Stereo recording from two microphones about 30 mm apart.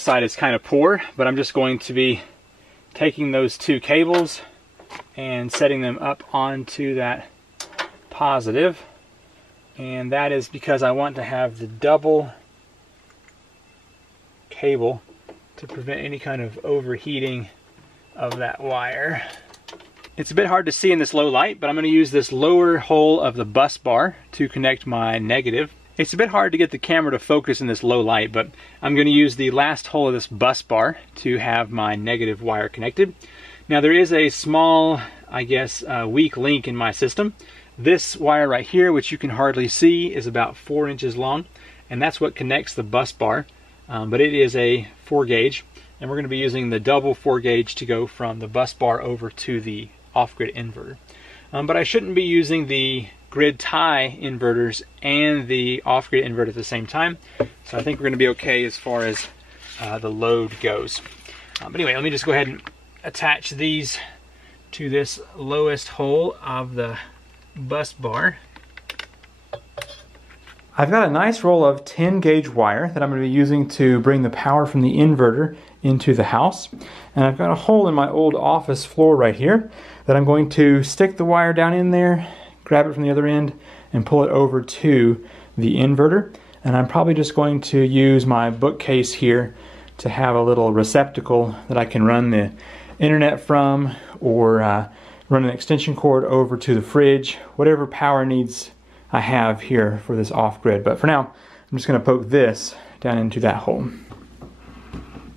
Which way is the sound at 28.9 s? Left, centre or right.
Left.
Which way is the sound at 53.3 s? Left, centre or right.
Left.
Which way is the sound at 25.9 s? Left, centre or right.
Left.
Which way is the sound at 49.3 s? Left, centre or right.
Left.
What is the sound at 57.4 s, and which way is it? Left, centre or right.
Speech, left.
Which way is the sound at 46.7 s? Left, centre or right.
Left.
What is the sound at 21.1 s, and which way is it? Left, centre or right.
Speech, left.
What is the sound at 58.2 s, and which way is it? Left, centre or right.
Speech, left.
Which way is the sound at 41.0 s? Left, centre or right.
Left.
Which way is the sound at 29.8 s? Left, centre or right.
Left.